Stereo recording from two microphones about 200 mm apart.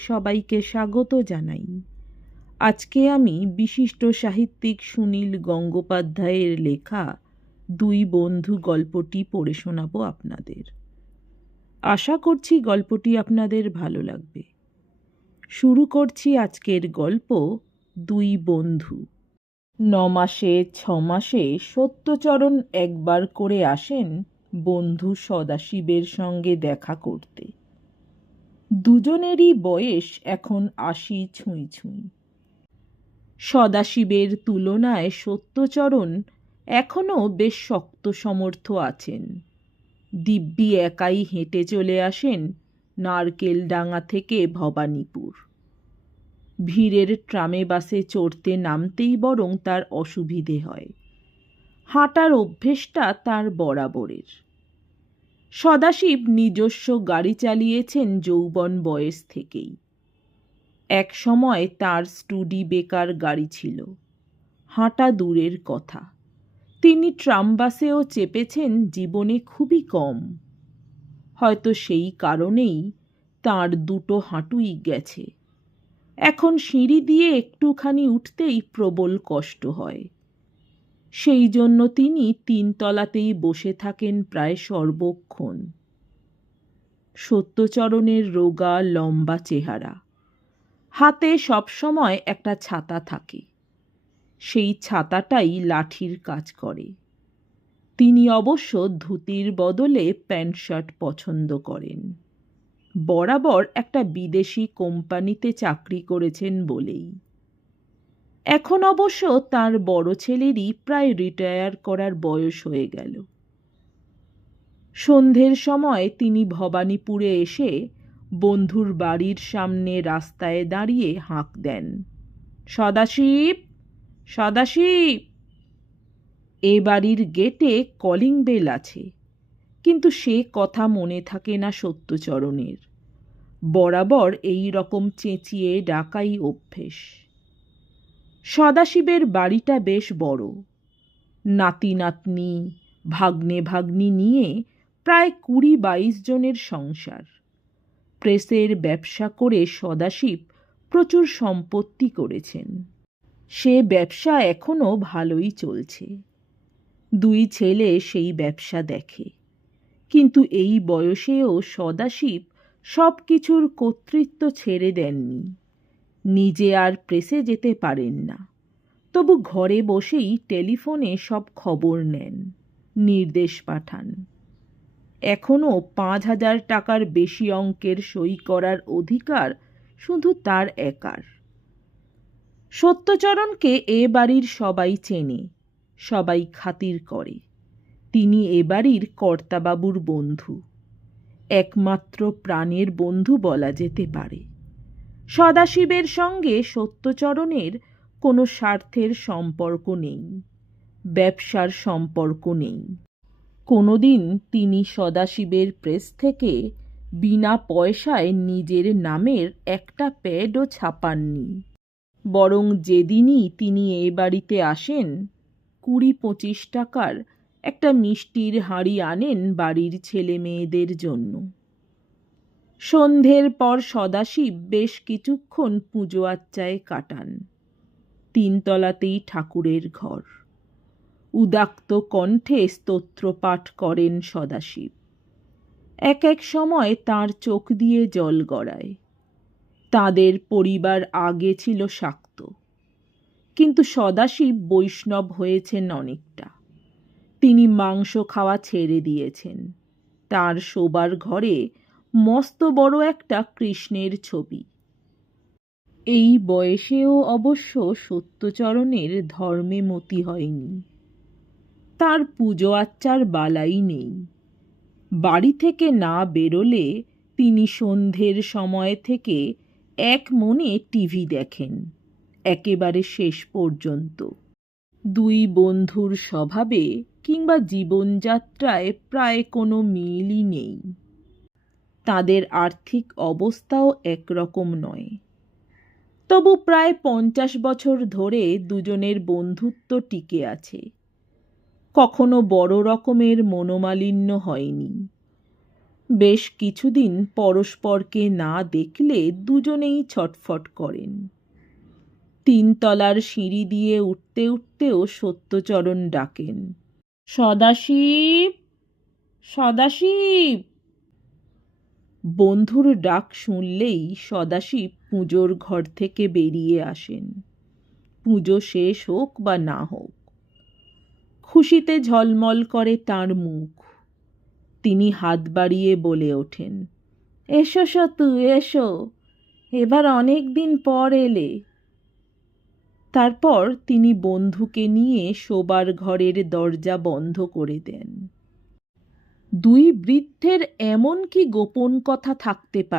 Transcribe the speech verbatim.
সবাইকে স্বাগত জানাই। আজকে আমি বিশিষ্ট সাহিত্যিক সুনীল গঙ্গোপাধ্যায়ের লেখা দুই বন্ধু গল্পটি পড়ে শোনাবো আপনাদের। আশা করছি গল্পটি আপনাদের ভালো লাগবে। শুরু করছি আজকের গল্প দুই বন্ধু। ন মাসে ছ মাসে সত্যচরণ একবার করে আসেন বন্ধু সদাশিবের সঙ্গে দেখা করতে। দুজনেরই বয়স এখন আশি ছুঁই ছুঁই। সদাশিবের তুলনায় সত্যচরণ এখনও বেশ শক্ত সমর্থ আছেন। দিব্যি একাই হেঁটে চলে আসেন নারকেলডাঙ্গা থেকে ভবানীপুর। ভিড়ের ট্রামে বাসে চড়তে নামতেই বরং তার অসুবিধে হয়। হাঁটার অভ্যেসটা তার বরাবরের। সদাশিব নিজস্ব গাড়ি চালিয়েছেন যৌবন বয়স থেকেই। এক সময় তার স্টুডি বেকার গাড়ি ছিল, হাঁটা দূরের কথা। তিনি ট্রাম বাসেও চেপেছেন জীবনে খুবই কম। হয়তো সেই কারণেই তার দুটো হাঁটুই গেছে। এখন সিঁড়ি দিয়ে একটুখানি উঠতেই প্রবল কষ্ট হয়। সেই জন্য তিনি তিনতলাতেই বসে থাকেন প্রায় সর্বক্ষণ। সত্যচরণের রোগা লম্বা চেহারা, হাতে সবসময় একটা ছাতা থাকে। সেই ছাতাটাই লাঠির কাজ করে। তিনি অবশ্য ধুতির বদলে প্যান্ট শার্ট পছন্দ করেন, বরাবর একটা বিদেশি কোম্পানিতে চাকরি করেছেন বলেই। এখন অবশ্য তার বড় ছেলেরই প্রায় রিটায়ার করার বয়স হয়ে গেল। সন্ধ্যের সময় তিনি ভবানীপুরে এসে বন্ধুর বাড়ির সামনে রাস্তায় দাঁড়িয়ে হাঁক দেন, সদাশিব, সদাশিব। এ বাড়ির গেটে কলিং বেল আছে, কিন্তু সে কথা মনে থাকে না সত্যচরণের। বরাবর এই রকম চেঁচিয়ে ডাকাই অভ্যেস। সদাশিবের বাড়িটা বেশ বড়। নাতি নাতনি ভাগ্নে ভাগ্নি নিয়ে প্রায় কুড়ি বাইশ জনের সংসার। প্রেসের ব্যবসা করে সদাশিব প্রচুর সম্পত্তি করেছেন। সে ব্যবসা এখনও ভালোই চলছে। দুই ছেলে সেই ব্যবসা দেখে। কিন্তু এই বয়সেও সদাশিব সব কিছুর কর্তৃত্ব ছেড়ে দেননি। নিজে আর প্রেসে যেতে পারেন না, তবু ঘরে বসেই টেলিফোনে সব খবর নেন, নির্দেশ পাঠান। এখনও পাঁচ হাজার টাকার বেশি অঙ্কের সই করার অধিকার শুধু তার একার। সত্যচরণকে এ বাড়ির সবাই চেনে, সবাই খাতির করে। তিনি এ বাড়ির কর্তাবাবুর বন্ধু, একমাত্র প্রাণের বন্ধু বলা যেতে পারে। সদাশিবের সঙ্গে সত্যচরণের কোনো স্বার্থের সম্পর্ক নেই, ব্যবসার সম্পর্ক নেই। কোনোদিন তিনি সদাশিবের প্রেস থেকে বিনা পয়সায় নিজের নামের একটা প্যাডও ছাপাননি, বরং যেদিনই তিনি এ বাড়িতে আসেন কুড়ি পঁচিশ টাকার একটা মিষ্টির হাঁড়ি আনেন বাড়ির ছেলে মেয়েদের জন্য। সন্ধ্যের পর সদাশিব বেশ কিছুক্ষণ পুজো আচ্চায় কাটান। তিনতলাতেই ঠাকুরের ঘর। উদাক্ত কণ্ঠে স্তোত্র পাঠ করেন সদাশিব। এক এক সময় তাঁর চোখ দিয়ে জল গড়ায়। তাঁদের পরিবার আগে ছিল শাক্ত, কিন্তু সদাশিব বৈষ্ণব হয়েছেন অনেকটা। তিনি মাংস খাওয়া ছেড়ে দিয়েছেন। তার শোবার ঘরে মস্ত বড় একটা কৃষ্ণের ছবি। এই বয়সেও অবশ্য সত্যচরণের ধর্মে মতি হয়নি। তার পুজো আচ্চার বালাই নেই। বাড়ি থেকে না বেরোলে তিনি সন্ধ্যের সময় থেকে এক মনে টিভি দেখেন একেবারে শেষ পর্যন্ত। দুই বন্ধুর স্বভাবে কিংবা জীবনযাত্রায় প্রায় কোনো মিলই নেই। তাদের আর্থিক অবস্থাও একরকম নয়। তবু প্রায় পঞ্চাশ বছর ধরে দুজনের বন্ধুত্ব টিকে আছে। কখনো বড় রকমের মনোমালিন্য হয়নি। বেশ কিছুদিন পরস্পরকে না দেখলে দুজনেই ছটফট করেন। তিনতলার সিঁড়ি দিয়ে উঠতে উঠতেও সত্যচরণ ডাকেন, সদাশিব, সদাশিব। বন্ধুর ডাক শুনলেই সদাশিব পুজোর ঘর থেকে বেরিয়ে আসেন, পুজো শেষ হোক বা না হোক। খুশিতে ঝলমল করে তাঁর মুখ। তিনি হাত বাড়িয়ে বলে ওঠেন, এসো সতু, এসো, এবার অনেক দিন পর এলে। তারপর তিনি বন্ধুকে নিয়ে শোবার ঘরের দরজা বন্ধ করে দেন। দুই বৃদ্ধের এমন কি গোপন কথা থাকতে পারে?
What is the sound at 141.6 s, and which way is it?
A woman's voice, 5° right (ahead or behind).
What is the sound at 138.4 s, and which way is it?
Speech, centre (ahead or behind).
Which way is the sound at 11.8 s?
Centre (ahead or behind).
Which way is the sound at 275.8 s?
10° left (ahead or behind).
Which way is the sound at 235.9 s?
5° right (ahead or behind).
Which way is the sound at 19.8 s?
10° left (ahead or behind).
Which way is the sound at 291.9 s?
Centre (ahead or behind).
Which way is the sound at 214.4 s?
5° left (ahead or behind).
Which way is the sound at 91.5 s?
Centre (ahead or behind).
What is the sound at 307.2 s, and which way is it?
Speech, 25° left (ahead or behind).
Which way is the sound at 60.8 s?
5° right (ahead or behind).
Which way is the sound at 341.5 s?
25° left (ahead or behind).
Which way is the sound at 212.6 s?
25° left (ahead or behind).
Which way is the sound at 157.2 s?
Centre (ahead or behind).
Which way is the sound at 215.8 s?
10° right (ahead or behind).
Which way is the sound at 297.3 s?
5° left (ahead or behind).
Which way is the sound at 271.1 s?
Centre (ahead or behind).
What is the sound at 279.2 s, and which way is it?
Speech, 55° left (ahead or behind).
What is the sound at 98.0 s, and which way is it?
Speech, 5° left (ahead or behind).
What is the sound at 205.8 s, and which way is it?
A woman's voice, 10° right (ahead or behind).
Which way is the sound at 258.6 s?
55° left (ahead or behind).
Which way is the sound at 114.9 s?
Centre (ahead or behind).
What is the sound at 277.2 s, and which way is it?
Speech, 5° left (ahead or behind).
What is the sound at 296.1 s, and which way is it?
Speech, centre (ahead or behind).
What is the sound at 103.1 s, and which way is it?
Speech, centre (ahead or behind).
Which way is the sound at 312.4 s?
5° left (ahead or behind).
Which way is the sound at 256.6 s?
10° left (ahead or behind).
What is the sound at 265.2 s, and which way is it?
Speech, centre (ahead or behind).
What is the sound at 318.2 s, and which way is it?
Speech, centre (ahead or behind).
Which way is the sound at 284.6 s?
10° left (ahead or behind).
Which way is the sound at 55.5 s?
Centre (ahead or behind).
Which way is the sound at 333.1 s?
Centre (ahead or behind).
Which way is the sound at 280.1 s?
5° left (ahead or behind).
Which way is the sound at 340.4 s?
50° left (ahead or behind).